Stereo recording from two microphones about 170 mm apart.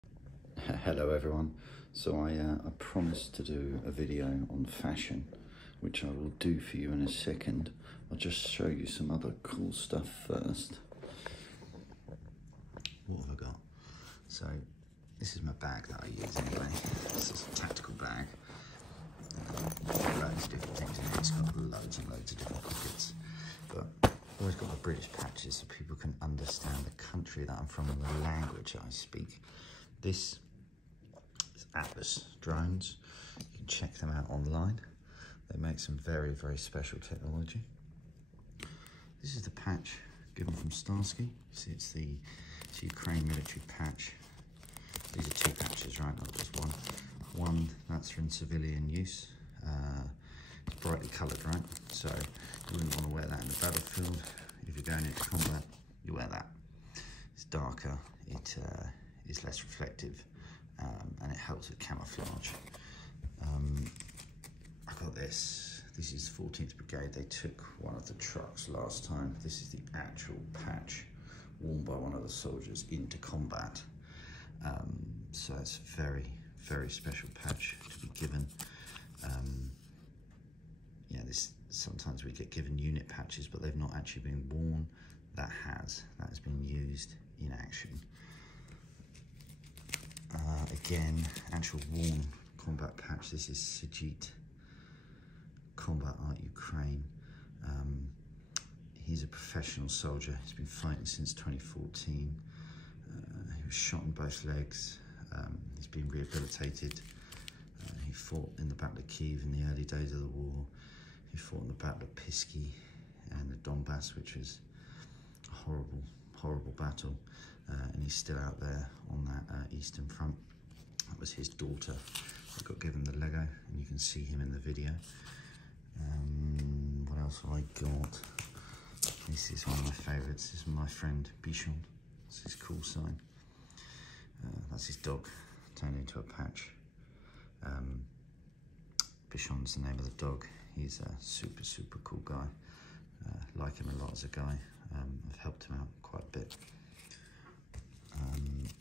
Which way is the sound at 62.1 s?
Centre (ahead or behind).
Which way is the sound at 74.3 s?
20° left (ahead or behind).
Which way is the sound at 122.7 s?
20° left (ahead or behind).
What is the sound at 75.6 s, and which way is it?
Speech, 20° left (ahead or behind).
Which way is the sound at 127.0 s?
15° left (ahead or behind).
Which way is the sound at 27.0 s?
20° left (ahead or behind).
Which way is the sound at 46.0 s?
Centre (ahead or behind).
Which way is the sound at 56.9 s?
20° left (ahead or behind).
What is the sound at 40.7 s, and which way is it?
Speech, 20° left (ahead or behind).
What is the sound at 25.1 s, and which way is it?
Speech, centre (ahead or behind).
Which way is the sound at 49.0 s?
20° left (ahead or behind).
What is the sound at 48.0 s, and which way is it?
Speech, 20° left (ahead or behind).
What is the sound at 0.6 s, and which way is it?
Speech, 5° left (ahead or behind).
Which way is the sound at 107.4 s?
Centre (ahead or behind).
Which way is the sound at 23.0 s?
25° left (ahead or behind).